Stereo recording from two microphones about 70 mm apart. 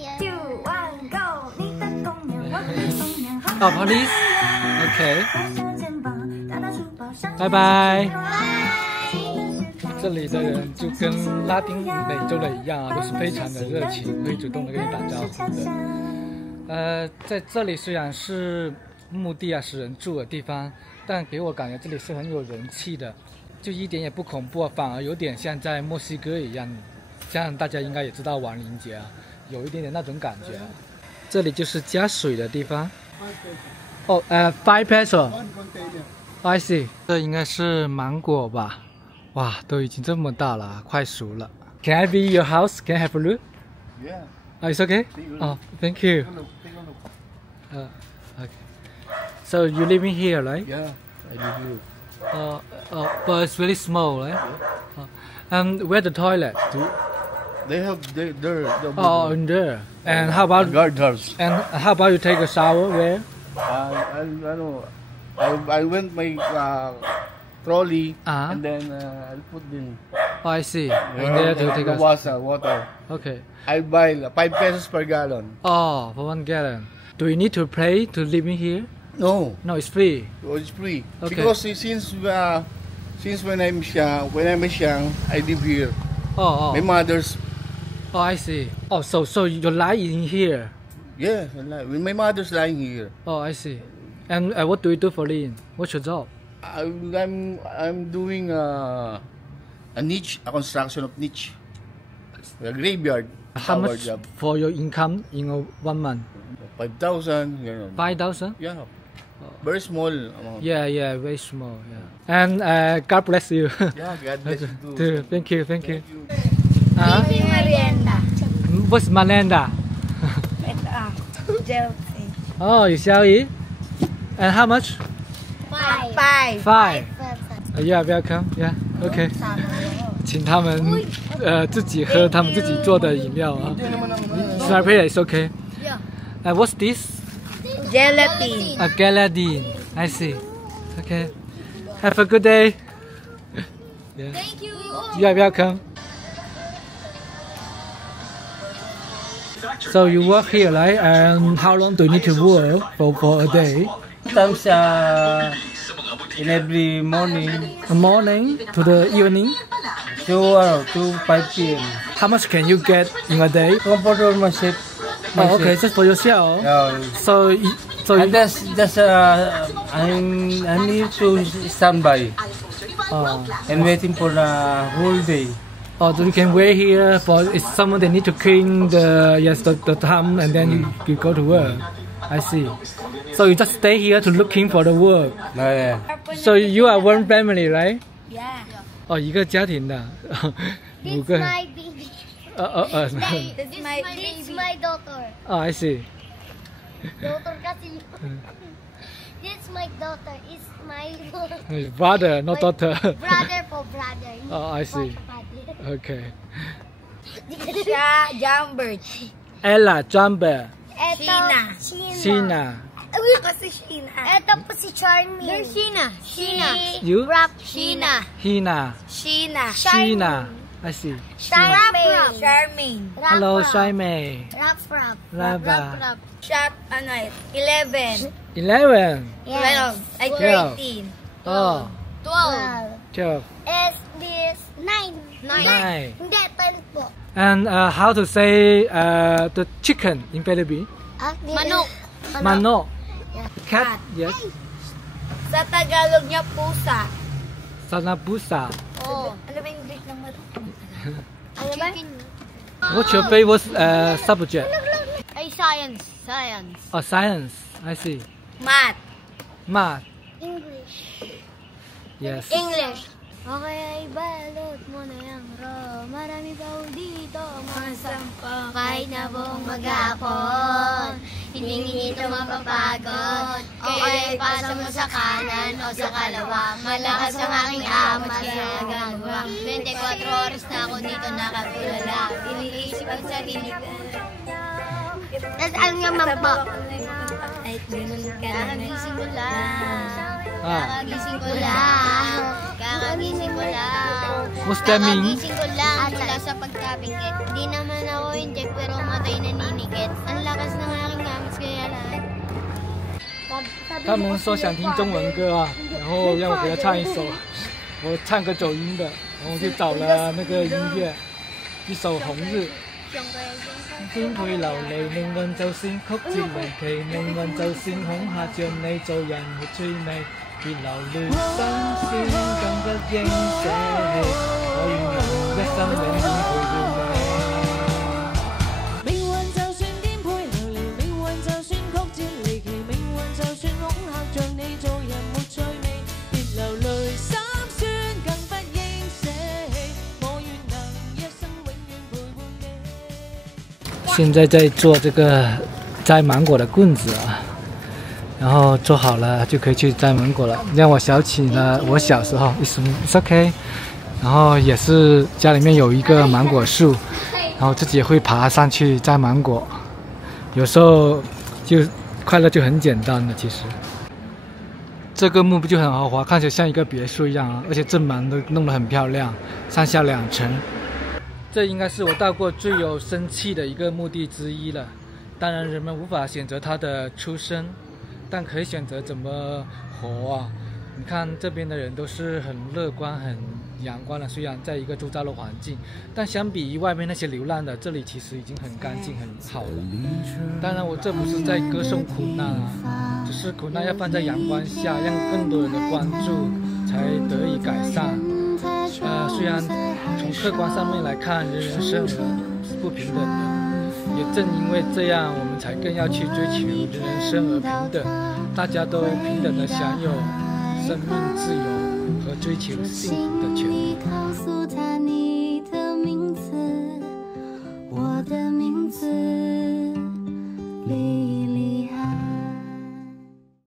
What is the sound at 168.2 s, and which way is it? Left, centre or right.
Speech, centre.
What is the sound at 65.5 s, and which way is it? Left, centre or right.
Speech, centre.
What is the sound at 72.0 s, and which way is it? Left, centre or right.
A man's voice, left.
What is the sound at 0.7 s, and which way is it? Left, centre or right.
Music, right.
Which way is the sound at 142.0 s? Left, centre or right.
Centre.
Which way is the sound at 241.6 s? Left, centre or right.
Centre.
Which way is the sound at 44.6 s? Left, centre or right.
Centre.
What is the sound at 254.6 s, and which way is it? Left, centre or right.
Speech, right.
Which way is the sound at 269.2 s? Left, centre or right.
Centre.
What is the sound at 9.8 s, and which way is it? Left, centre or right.
Speech, centre.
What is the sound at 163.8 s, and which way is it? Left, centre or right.
Speech, centre.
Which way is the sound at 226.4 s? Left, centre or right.
Centre.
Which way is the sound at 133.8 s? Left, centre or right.
Right.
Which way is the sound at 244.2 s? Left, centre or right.
Right.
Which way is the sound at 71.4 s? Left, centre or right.
Centre.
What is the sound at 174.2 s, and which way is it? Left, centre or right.
Speech, centre.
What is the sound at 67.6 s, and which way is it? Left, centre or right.
A man's voice, centre.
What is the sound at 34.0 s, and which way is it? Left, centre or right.
Speech, centre.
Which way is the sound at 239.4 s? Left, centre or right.
Centre.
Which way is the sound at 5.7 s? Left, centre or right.
Right.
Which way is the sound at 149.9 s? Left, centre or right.
Right.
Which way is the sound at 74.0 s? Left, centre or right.
Centre.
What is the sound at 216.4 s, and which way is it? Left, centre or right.
Speech, centre.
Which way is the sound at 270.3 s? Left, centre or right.
Centre.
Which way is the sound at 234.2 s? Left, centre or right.
Left.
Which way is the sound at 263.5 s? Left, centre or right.
Centre.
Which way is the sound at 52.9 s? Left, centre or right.
Centre.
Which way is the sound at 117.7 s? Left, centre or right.
Centre.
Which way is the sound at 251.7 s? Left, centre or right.
Centre.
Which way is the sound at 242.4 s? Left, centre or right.
Centre.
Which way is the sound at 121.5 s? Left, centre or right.
Centre.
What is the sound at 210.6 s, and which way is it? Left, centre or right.
A woman's voice, left.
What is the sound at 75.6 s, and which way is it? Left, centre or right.
Speech, centre.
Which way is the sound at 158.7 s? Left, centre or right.
Right.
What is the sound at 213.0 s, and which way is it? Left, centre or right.
A woman's voice, left.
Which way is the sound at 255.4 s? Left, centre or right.
Centre.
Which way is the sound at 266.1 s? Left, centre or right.
Centre.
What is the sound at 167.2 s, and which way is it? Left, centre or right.
Speech, right.